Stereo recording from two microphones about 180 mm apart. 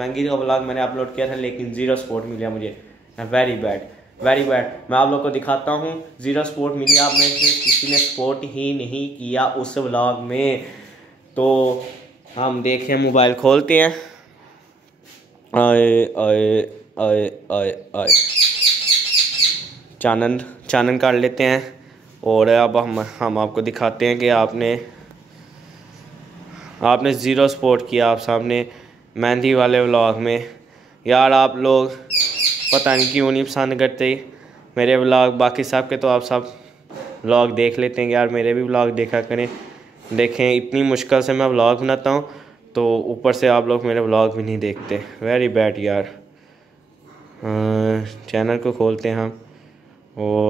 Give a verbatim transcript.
जहांगीर का व्लॉग मैंने अपलोड किया था लेकिन जीरो सपोर्ट मिला मुझे, वेरी बैड वेरी बैड। मैं आप लोग को दिखाता हूँ, जीरो सपोर्ट मिली, आप में से किसी ने सपोर्ट ही नहीं किया उस व्लॉग में। तो हम देखें, मोबाइल खोलते हैं, आए आए आए आए आए चानन चानन काट लेते हैं और अब हम हम आपको दिखाते हैं कि आपने आपने ज़ीरो सपोर्ट किया आप सामने मेहंदी वाले व्लॉग में। यार आप लोग पता नहीं क्यों नहीं पसंद करते मेरे व्लॉग, बाकी सब के तो आप सब व्लॉग देख लेते हैं, यार मेरे भी व्लॉग देखा करें। देखें इतनी मुश्किल से मैं व्लॉग बनाता हूँ तो ऊपर से आप लोग मेरे व्लॉग भी नहीं देखते, वेरी बैड यार। चैनल को खोलते हैं हम और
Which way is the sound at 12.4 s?
40° left (ahead or behind).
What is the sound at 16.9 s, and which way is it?
Speech, 10° left (ahead or behind).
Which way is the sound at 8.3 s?
5° left (ahead or behind).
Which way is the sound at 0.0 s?
Centre (ahead or behind).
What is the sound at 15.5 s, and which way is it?
Speech, 10° left (ahead or behind).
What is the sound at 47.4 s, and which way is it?
Speech, centre (ahead or behind).